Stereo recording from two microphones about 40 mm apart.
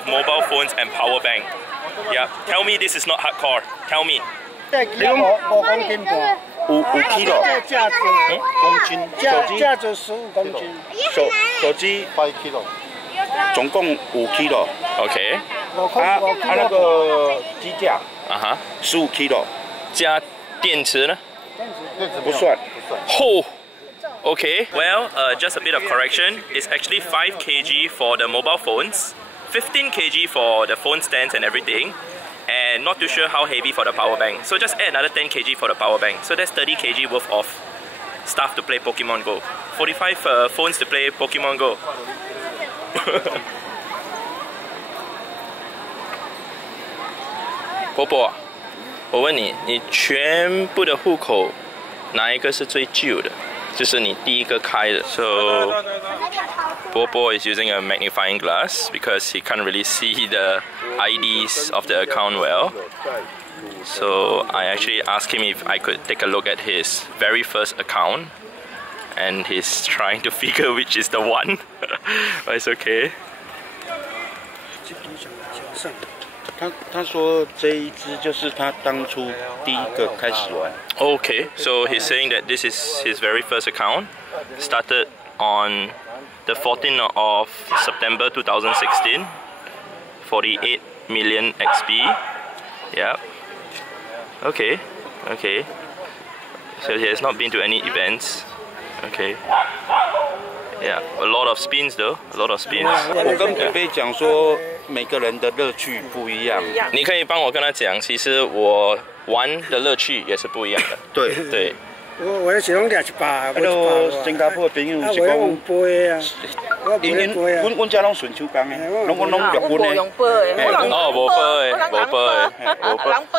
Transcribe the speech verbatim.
mobile phones and power bank. Yeah, tell me this is not hardcore. Tell me. 你講五公斤半，五五 kilo。價值公斤，價價值十五公斤。手手機八 kilo， 總共五 kilo。OK。啊，它那個機架啊哈，十五 kilo。加電池呢？電池不算。嚯。Okay. Well, uh, just a bit of correction. It's actually five kilograms for the mobile phones, fifteen kilograms for the phone stands and everything. And not too sure how heavy for the power bank. So just add another ten kilograms for the power bank. So that's thirty kilograms worth of stuff to play Pokemon Go. forty-five uh, phones to play Pokemon Go. Popo, 我问你，你全部的户口哪一个是最旧的？就是你第一个开的。So Popo is using a magnifying glass because he can't really see the I Ds of the account well. So I actually asked him if I could take a look at his very first account, and he's trying to figure which is the one. But it's okay. 他他说这一只就是他当初第一个开始玩。Okay, so he's saying that this is his very first account. Started on the fourteenth of September two thousand sixteen. forty-eight million X P. Yep. Okay. Okay. So he has not been to any events. Okay. Yeah, a lot of spins though. A lot of spins. 我跟北北讲说，每个人的乐趣不一样。你可以帮我跟他讲，其实我玩的乐趣也是不一样的。对对。我我是拢掠一把，我新加坡朋友是讲杯啊，因因阮阮家拢顺手工的，拢阮拢掠本的。哦，无杯，无杯，无杯。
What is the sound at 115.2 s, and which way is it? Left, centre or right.
Speech, centre.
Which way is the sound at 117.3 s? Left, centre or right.
Centre.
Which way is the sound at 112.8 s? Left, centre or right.
Left.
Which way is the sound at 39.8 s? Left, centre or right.
Centre.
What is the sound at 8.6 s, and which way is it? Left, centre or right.
Speech, left.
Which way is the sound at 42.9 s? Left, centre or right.
Centre.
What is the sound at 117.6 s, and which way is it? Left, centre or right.
Speech, left.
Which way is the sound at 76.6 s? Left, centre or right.
Left.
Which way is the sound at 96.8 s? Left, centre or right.
Centre.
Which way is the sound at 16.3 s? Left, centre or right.
Left.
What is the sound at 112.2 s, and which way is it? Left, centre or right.
Speech, left.